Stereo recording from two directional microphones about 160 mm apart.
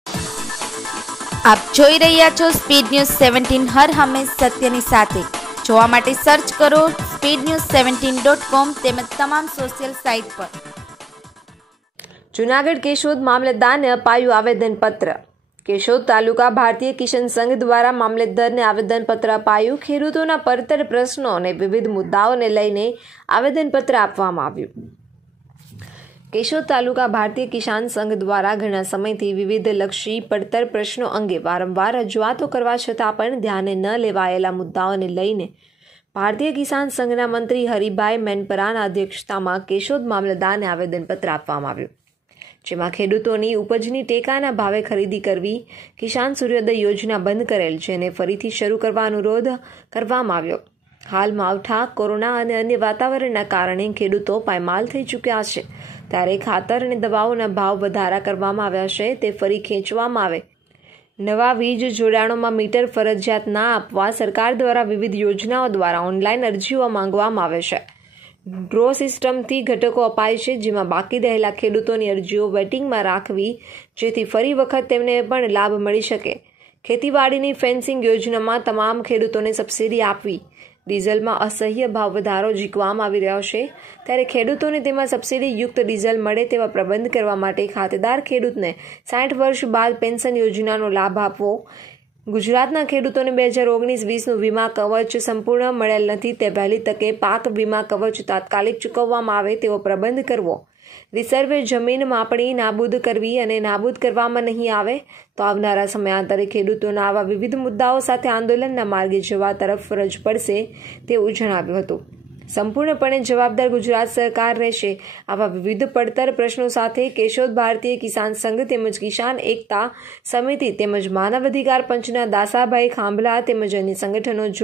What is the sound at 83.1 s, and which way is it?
Speech, 15° right (ahead or behind).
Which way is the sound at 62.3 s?
15° right (ahead or behind).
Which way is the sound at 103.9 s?
15° right (ahead or behind).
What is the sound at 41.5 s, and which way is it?
A woman's voice, 20° right (ahead or behind).